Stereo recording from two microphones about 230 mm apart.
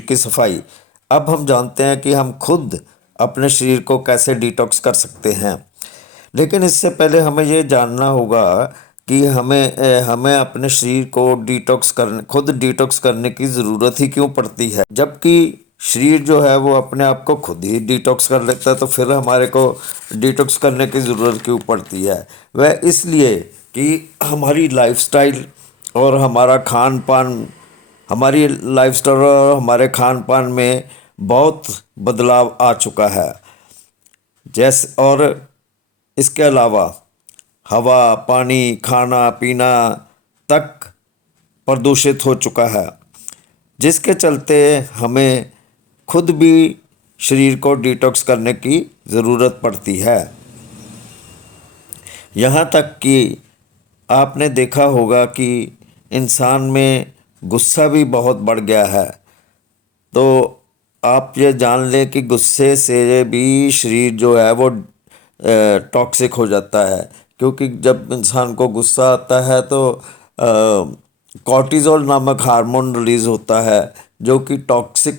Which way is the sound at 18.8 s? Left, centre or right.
Left.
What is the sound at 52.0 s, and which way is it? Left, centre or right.
A man's voice, left.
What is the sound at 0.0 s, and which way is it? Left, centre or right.
Speech, left.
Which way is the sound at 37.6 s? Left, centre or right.
Left.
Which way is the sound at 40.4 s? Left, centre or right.
Left.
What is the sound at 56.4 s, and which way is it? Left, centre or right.
Speech, left.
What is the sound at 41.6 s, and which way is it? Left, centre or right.
Speech, left.